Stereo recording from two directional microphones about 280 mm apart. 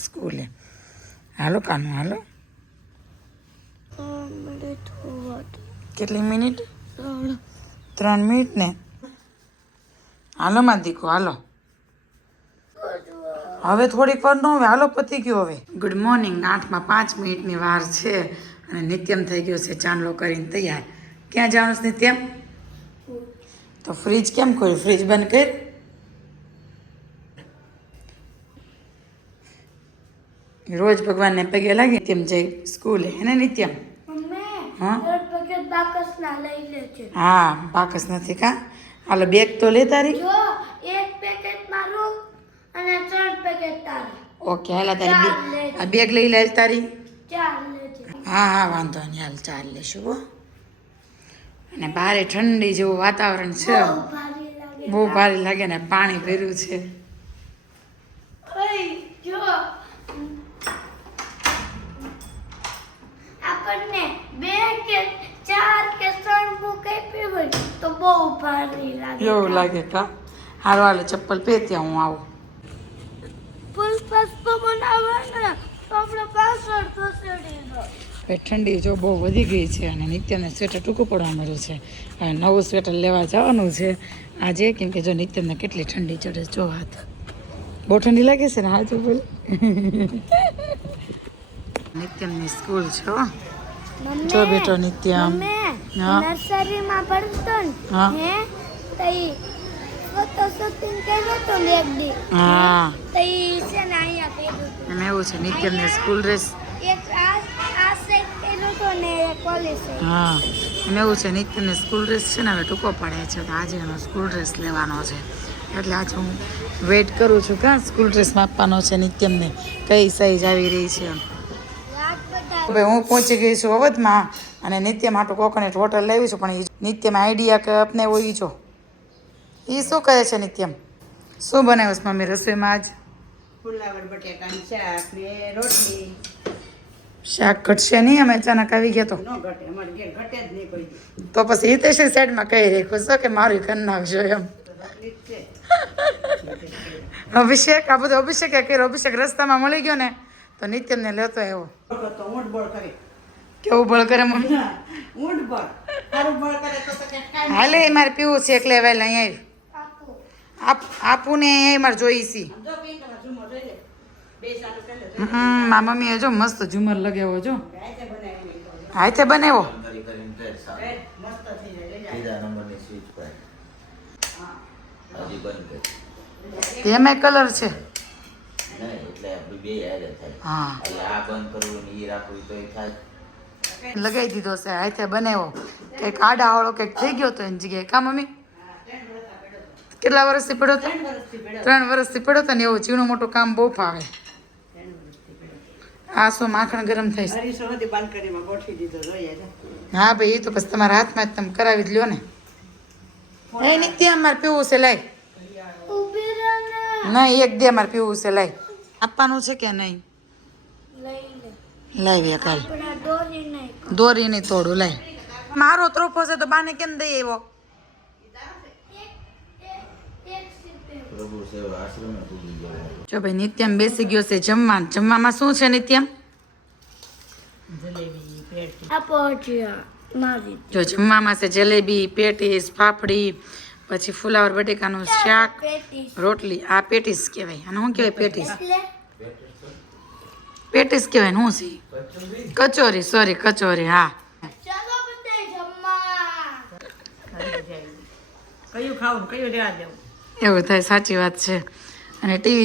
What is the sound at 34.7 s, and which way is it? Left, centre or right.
Speech, centre.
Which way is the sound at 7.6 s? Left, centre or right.
Centre.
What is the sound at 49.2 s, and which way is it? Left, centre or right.
A woman's voice, centre.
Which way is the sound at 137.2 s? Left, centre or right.
Centre.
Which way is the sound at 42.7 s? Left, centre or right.
Centre.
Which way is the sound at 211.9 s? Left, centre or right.
Right.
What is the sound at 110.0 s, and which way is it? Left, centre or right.
A woman's voice, right.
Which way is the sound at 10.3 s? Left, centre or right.
Centre.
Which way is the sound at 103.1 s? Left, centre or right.
Right.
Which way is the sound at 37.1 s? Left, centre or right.
Centre.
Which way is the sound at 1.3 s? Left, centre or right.
Centre.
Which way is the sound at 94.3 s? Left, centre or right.
Centre.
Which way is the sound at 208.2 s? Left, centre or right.
Centre.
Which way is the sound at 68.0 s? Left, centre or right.
Centre.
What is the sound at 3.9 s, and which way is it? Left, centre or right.
A woman's voice, centre.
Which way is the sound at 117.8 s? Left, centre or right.
Right.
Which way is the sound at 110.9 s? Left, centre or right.
Centre.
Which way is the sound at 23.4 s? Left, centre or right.
Centre.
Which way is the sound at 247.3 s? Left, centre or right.
Centre.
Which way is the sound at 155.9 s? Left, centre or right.
Centre.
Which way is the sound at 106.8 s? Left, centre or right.
Right.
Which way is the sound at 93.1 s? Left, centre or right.
Centre.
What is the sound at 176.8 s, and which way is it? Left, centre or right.
A man's voice, centre.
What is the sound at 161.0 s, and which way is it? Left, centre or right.
A man's voice, centre.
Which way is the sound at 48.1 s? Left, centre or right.
Centre.